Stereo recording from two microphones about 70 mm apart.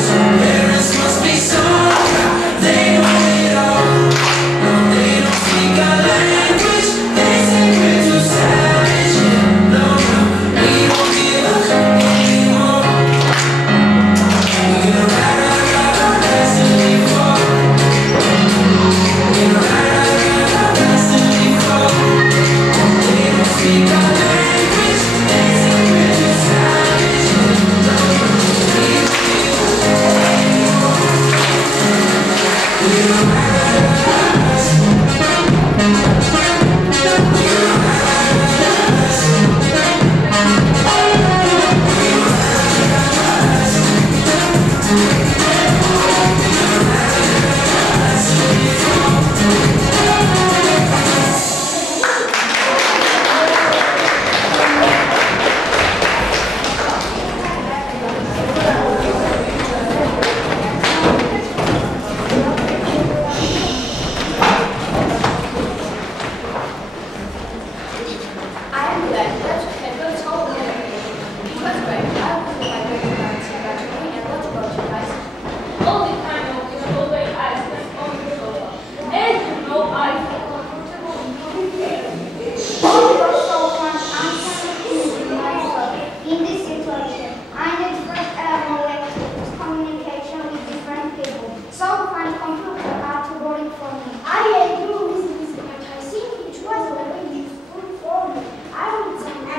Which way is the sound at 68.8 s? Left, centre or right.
Centre.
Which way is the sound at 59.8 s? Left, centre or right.
Centre.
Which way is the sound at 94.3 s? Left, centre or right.
Centre.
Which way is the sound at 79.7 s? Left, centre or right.
Centre.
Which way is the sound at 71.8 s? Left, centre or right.
Centre.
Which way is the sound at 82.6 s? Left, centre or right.
Centre.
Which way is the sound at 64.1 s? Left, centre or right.
Centre.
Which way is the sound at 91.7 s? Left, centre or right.
Centre.